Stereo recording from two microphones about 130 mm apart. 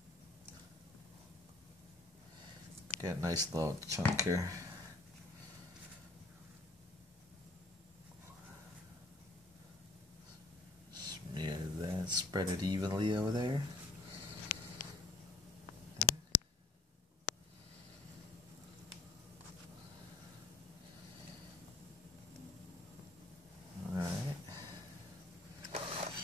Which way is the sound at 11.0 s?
35° right (ahead or behind).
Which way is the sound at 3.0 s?
30° right (ahead or behind).